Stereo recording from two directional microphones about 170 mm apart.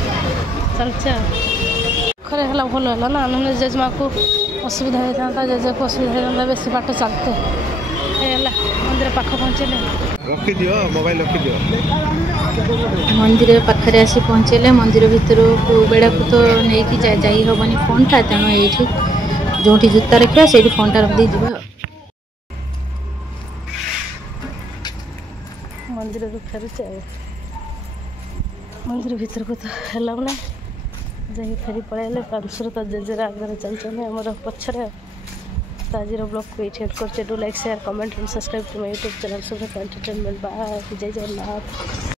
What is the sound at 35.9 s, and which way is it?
A woman's voice, 5° right (ahead or behind).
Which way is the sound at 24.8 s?
25° left (ahead or behind).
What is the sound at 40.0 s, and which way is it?
Speech, 15° left (ahead or behind).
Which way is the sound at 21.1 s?
Centre (ahead or behind).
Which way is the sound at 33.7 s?
15° left (ahead or behind).